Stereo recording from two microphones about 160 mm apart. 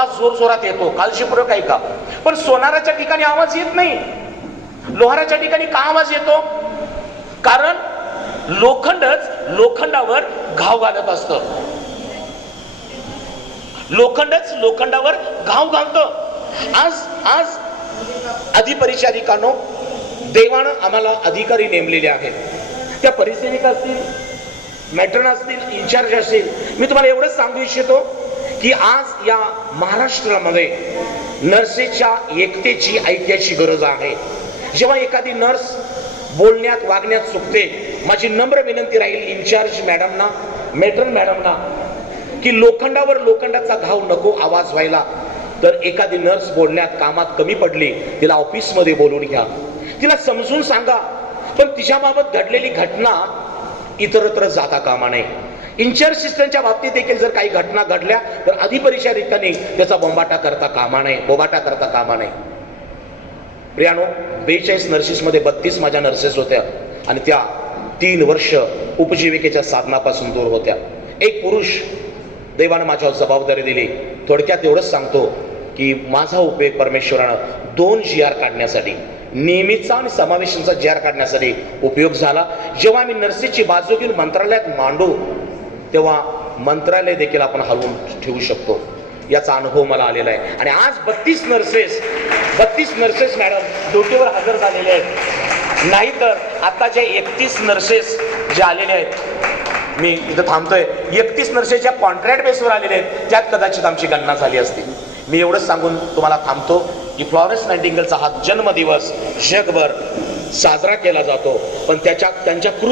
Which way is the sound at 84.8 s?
85° right.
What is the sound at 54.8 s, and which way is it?
A man's voice, 60° right (ahead or behind).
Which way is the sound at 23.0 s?
60° right (ahead or behind).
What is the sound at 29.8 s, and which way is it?
A man's voice, 60° right (ahead or behind).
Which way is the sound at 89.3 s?
65° right (ahead or behind).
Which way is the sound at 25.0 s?
55° right (ahead or behind).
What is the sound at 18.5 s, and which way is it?
A man's voice, 70° right (ahead or behind).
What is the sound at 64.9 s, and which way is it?
A man's voice, 60° right (ahead or behind).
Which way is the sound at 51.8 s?
75° right (ahead or behind).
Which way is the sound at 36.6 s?
65° right (ahead or behind).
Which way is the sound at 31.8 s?
70° right (ahead or behind).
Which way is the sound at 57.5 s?
60° right (ahead or behind).